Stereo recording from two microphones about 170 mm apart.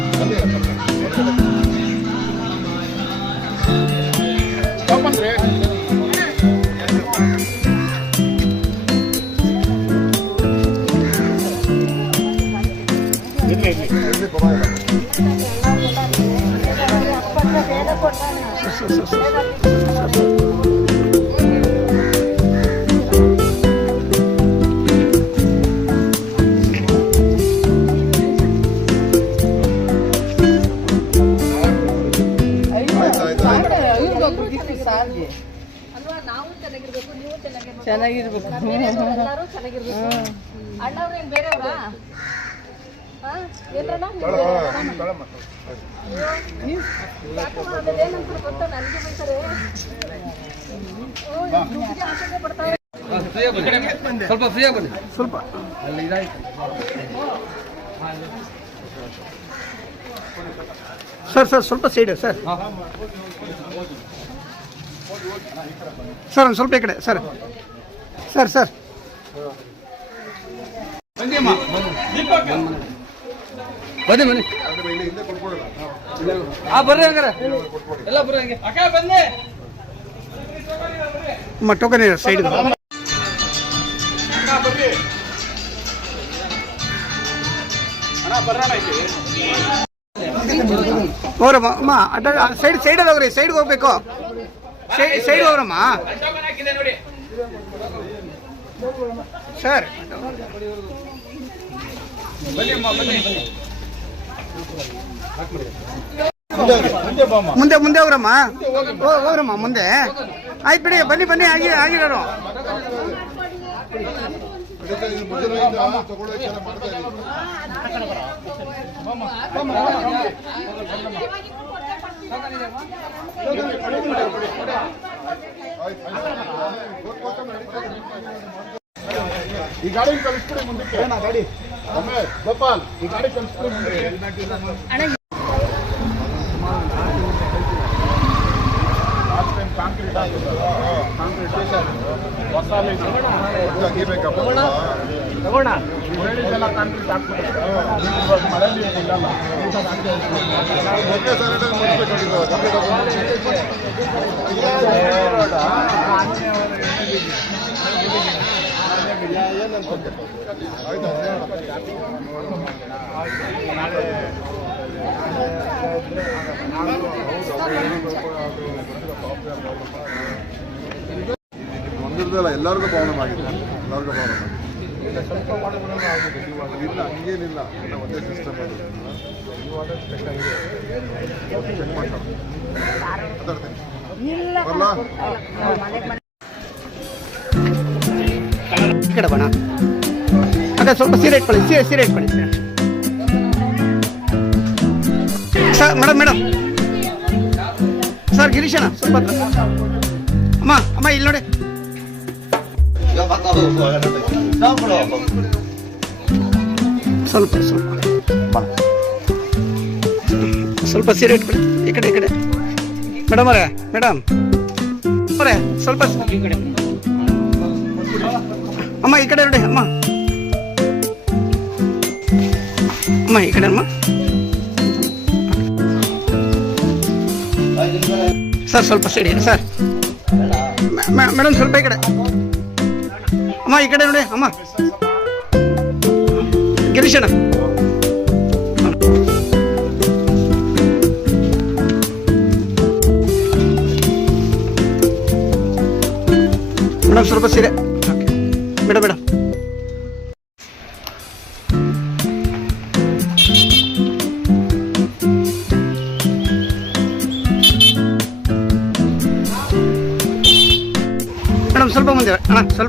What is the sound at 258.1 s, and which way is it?
Music, centre (ahead or behind).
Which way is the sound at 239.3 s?
Centre (ahead or behind).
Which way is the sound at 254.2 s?
Centre (ahead or behind).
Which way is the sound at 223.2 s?
Centre (ahead or behind).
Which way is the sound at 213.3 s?
5° left (ahead or behind).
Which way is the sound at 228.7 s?
Centre (ahead or behind).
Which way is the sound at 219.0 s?
15° left (ahead or behind).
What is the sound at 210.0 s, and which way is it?
Music, centre (ahead or behind).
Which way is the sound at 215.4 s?
Centre (ahead or behind).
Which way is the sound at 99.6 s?
10° left (ahead or behind).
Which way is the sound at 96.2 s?
50° right (ahead or behind).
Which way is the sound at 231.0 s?
15° right (ahead or behind).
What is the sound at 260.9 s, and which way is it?
Music, centre (ahead or behind).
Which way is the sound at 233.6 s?
Centre (ahead or behind).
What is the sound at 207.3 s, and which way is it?
Speech, 15° right (ahead or behind).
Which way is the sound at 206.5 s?
Centre (ahead or behind).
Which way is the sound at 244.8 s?
Centre (ahead or behind).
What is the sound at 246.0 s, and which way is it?
Music, centre (ahead or behind).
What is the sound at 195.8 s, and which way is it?
Speech, centre (ahead or behind).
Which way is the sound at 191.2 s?
Centre (ahead or behind).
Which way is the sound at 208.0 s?
Centre (ahead or behind).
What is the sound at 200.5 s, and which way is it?
Speech, centre (ahead or behind).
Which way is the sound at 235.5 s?
Centre (ahead or behind).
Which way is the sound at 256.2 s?
Centre (ahead or behind).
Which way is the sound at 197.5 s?
Centre (ahead or behind).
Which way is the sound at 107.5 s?
20° right (ahead or behind).